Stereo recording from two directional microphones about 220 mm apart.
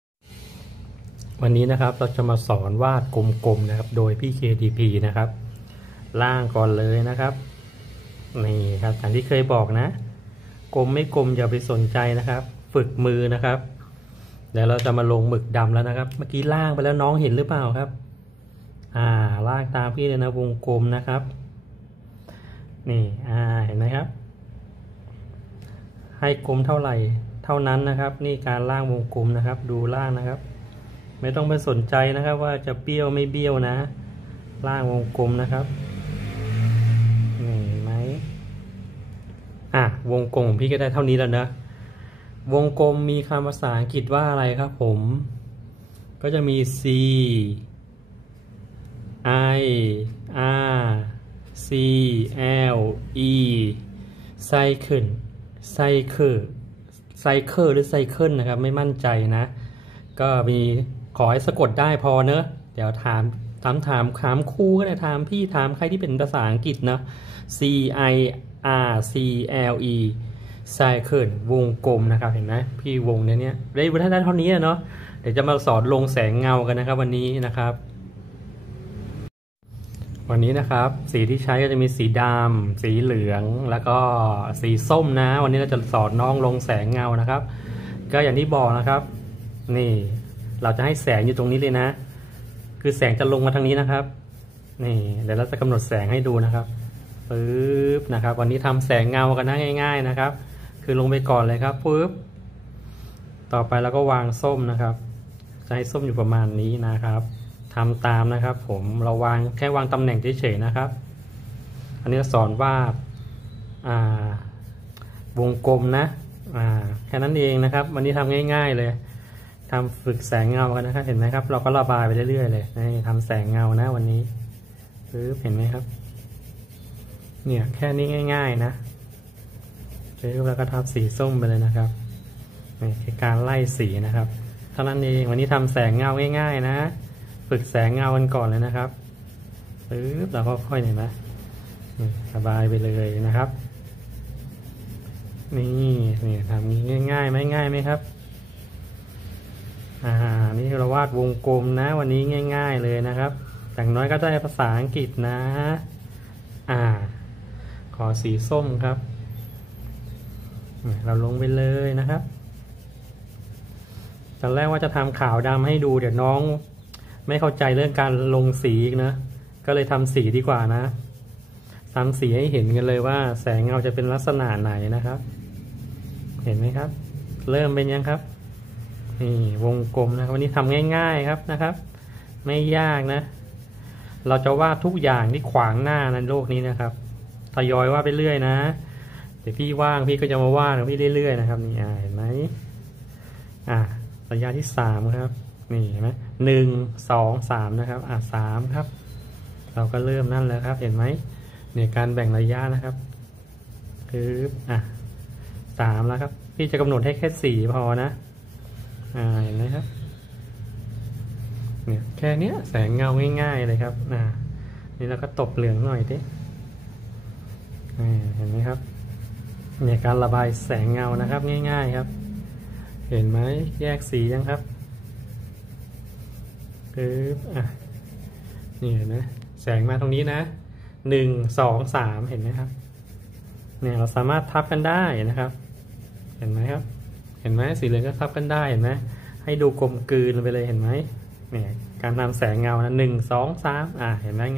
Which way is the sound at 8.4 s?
10° right (ahead or behind).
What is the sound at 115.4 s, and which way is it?
Speech, 15° right (ahead or behind).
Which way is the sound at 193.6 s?
5° right (ahead or behind).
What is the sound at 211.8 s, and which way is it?
Speech, 5° right (ahead or behind).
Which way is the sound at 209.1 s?
5° right (ahead or behind).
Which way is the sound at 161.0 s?
10° right (ahead or behind).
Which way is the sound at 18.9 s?
20° right (ahead or behind).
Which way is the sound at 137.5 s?
5° right (ahead or behind).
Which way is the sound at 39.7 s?
10° right (ahead or behind).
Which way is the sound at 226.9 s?
5° right (ahead or behind).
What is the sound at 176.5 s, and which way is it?
Speech, 10° right (ahead or behind).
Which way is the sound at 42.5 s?
15° right (ahead or behind).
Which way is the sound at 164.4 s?
10° right (ahead or behind).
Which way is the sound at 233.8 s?
10° right (ahead or behind).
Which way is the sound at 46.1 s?
30° right (ahead or behind).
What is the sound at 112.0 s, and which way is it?
Speech, centre (ahead or behind).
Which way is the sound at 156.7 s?
5° right (ahead or behind).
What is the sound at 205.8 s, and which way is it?
Speech, 5° right (ahead or behind).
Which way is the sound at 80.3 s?
5° right (ahead or behind).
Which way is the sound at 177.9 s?
10° right (ahead or behind).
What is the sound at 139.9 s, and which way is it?
Rub, 5° right (ahead or behind).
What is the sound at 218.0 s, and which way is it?
Speech, 10° right (ahead or behind).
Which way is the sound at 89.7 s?
10° right (ahead or behind).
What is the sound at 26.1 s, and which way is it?
Speech, 15° right (ahead or behind).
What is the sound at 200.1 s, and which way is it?
Speech, 5° right (ahead or behind).